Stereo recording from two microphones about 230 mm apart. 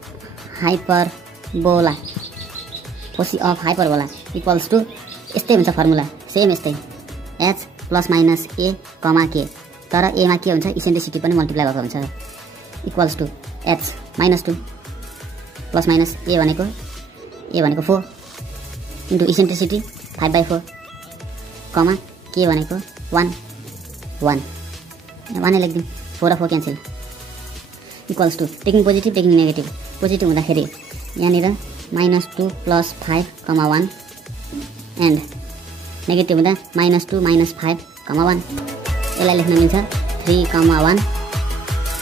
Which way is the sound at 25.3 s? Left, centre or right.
Centre.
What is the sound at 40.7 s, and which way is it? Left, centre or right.
Speech, centre.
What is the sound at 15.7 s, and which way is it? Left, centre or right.
Speech, centre.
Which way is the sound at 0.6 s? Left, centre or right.
Centre.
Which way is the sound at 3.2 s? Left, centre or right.
Centre.